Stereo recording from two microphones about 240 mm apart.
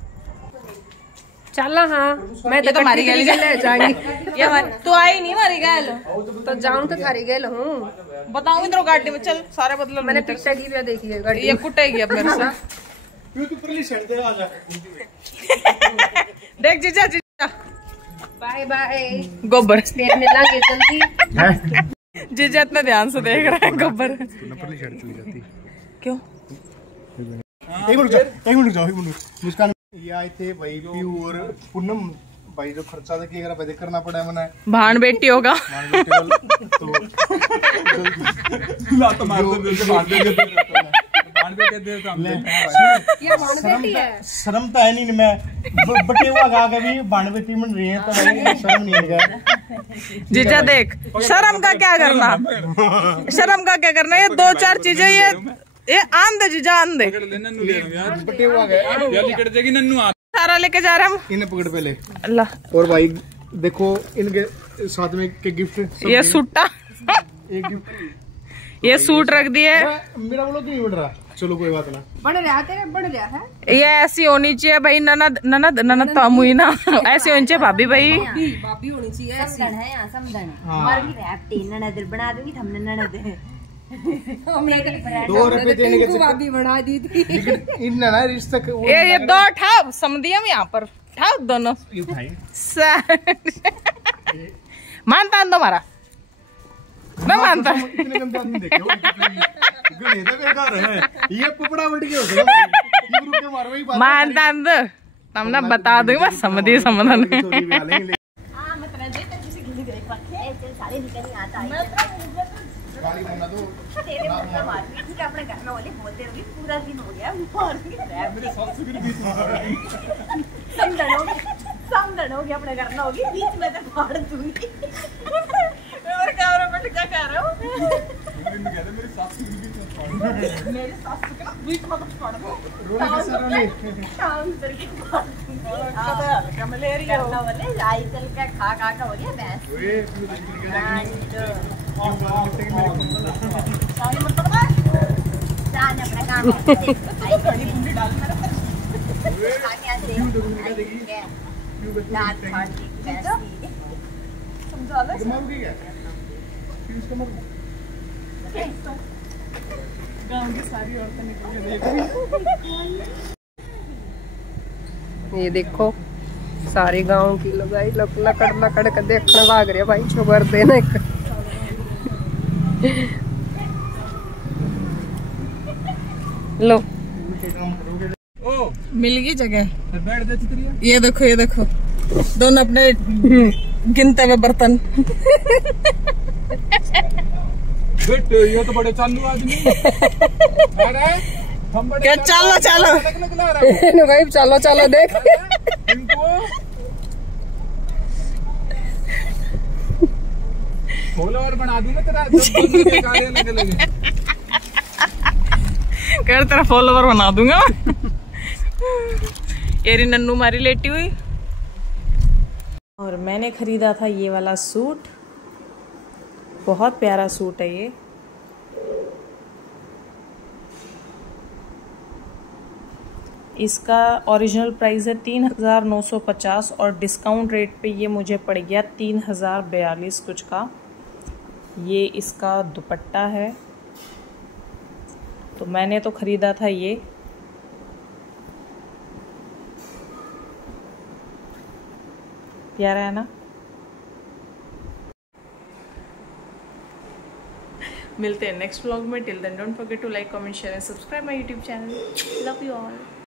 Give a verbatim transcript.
चल हाँ मैं तो मारी गैल ले जाएंगी। ये तू आई नहीं मारी गैल तो जाऊं तो थारी गैल हूँ बताऊंगी तेरे गाड़ी में। चल सारे बदलो मैंने पिक्चर की भी देखी है गाड़ी ये कुटेगी अब मेरे से। देख जीजा जीजा बाय बाय गोबर फिर मिलेंगे जल्दी। जीजा इतना ध्यान से देख रहा है गोबर क्यों। एक मिनट एक मिनट जाओ एक मिनट मुस्कान ये आए थे भाई और पूनम भाई जो खर्चा था कि अगर करना पड़ा मैंने भान बेटी होगा तो ला तो मार दे शर्म तो है नहीं मैं बटे हुआ गा के भी बानवे तीन रही है तो शर्म नहीं है। जीजा देख शर्म का क्या करना शर्म का क्या करना ये दो चार चीजें ये ये आन दे जीजा आन दे बटे हुआ गया सारा लेके जा रहे हम इन्हें पकड़ पे ले अल्लाह। और भाई देखो इनके साथ में के गिफ्ट ये सूटा एक गिफ्ट ये सूट रख दिए मेरा बोलो क्यों बढ़ रहा। चलो कोई बात ना बढ़ रहा तेरे बढ़ रहा है ये ऐसी होनी चाहिए भाई ननद ननद ननद तो मुई ना ऐसी होनी चाहिए भाभी भाई भाभी होनी चाहिए ऐसी है यहां समझन मर भी रहती ननद बना दूंगी हमने ननद दो रुपए देने के भाभी बढ़ा दी थी इन ना रिश्ता ये ये दो ठाव समझिए हम यहां पर ठाव दोनों ये भाई मानता है तुम्हारा मैं मानता इतने गंदे आदमी देखे हो गले तो बेकार है ये पपड़ा बढ़ गया हो गया के मारो ही बात मानता है तुमने बता दूंगी मैं समझी समझन हां मैं तेरे देख कर किसी गिली देख पाखे चल सारे निकल नहीं आता है गाली बना दो तेरे मतलब मार ठीक अपने घर में वाले बोलते रहोगे पूरा दिन हो गया मार मेरे साथ से भी बीच में समझनो समझनो कि अपने घर ना होगी बीच में तो फाड़ दूंगी और कैमरा पे क्या कह रहे हो तुमने कहते मेरे साथ से भी बीच में फाड़ मेरे साथ से ना बीच में फाड़ दो रोने कैसे रोने शाम करके फाड़ दूंगी पता है क्या मलेरिया करना वाले आई चल के खा खा का हो गया भैंस ओए अपना काम गाँव की सारी औरतें निकल के देख ये देखो सारे गांव की लगाई लकड़ लकड़ के देखने भाग रहे भाई छोबर देने लो ओ मिल गई जगह। ये देखो ये देखो दोनों अपने गिनते हुए बर्तन ये तो बड़े चालू आदमी क्या चलो चलो भाई चलो चलो देख फॉलोअर बना दूंगा तेरा लगे लगे कर तेरा फॉलोवर बना दूंगा। ये नन्नू मारी लेटी हुई और मैंने खरीदा था ये वाला सूट बहुत प्यारा सूट है ये इसका ओरिजिनल प्राइस है तीन हज़ार नौ सौ पचास और डिस्काउंट रेट पे ये मुझे पड़ गया तीन हज़ार बयालीस कुछ का। ये इसका दुपट्टा है तो मैंने तो ख़रीदा था ये प्यारा है ना। मिलते हैं नेक्स्ट व्लॉग में। Till then don't forget to like comment share and subscribe my YouTube channel. Love you all.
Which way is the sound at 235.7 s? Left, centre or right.
Centre.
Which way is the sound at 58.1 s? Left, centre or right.
Left.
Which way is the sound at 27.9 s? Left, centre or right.
Left.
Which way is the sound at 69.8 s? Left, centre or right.
Left.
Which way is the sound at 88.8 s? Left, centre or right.
Centre.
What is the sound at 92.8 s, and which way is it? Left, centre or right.
A woman's voice, centre.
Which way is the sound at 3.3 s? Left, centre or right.
Centre.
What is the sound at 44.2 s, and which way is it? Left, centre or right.
Speech, centre.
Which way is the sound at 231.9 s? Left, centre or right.
Centre.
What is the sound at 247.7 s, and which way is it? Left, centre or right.
Speech, centre.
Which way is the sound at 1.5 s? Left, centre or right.
Centre.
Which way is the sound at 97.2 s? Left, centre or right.
Centre.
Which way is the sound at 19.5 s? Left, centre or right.
Centre.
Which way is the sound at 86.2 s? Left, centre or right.
Right.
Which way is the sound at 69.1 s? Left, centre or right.
Centre.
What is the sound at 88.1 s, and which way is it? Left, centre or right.
A woman's voice, right.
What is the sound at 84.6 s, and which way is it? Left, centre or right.
A woman's voice, right.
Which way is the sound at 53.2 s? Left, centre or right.
Centre.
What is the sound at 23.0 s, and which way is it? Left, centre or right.
Speech, centre.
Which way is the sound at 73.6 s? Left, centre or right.
Centre.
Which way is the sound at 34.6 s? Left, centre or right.
Centre.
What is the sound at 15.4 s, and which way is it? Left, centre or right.
Giggle, centre.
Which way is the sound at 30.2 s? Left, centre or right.
Left.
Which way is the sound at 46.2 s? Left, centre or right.
Centre.